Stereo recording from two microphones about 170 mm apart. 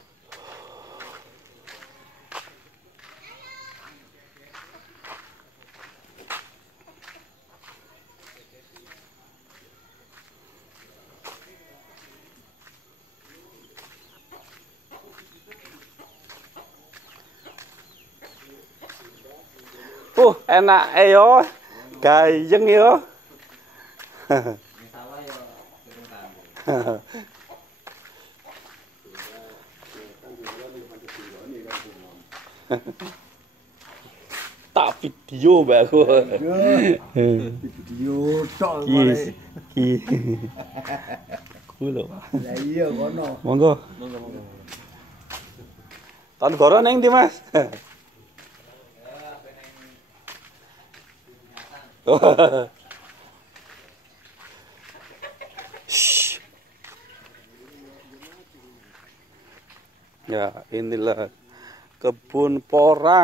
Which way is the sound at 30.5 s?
10° right (ahead or behind).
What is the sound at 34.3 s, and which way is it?
Dog, 15° right (ahead or behind).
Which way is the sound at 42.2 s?
20° right (ahead or behind).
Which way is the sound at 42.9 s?
35° right (ahead or behind).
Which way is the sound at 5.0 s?
10° right (ahead or behind).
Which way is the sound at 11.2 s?
15° right (ahead or behind).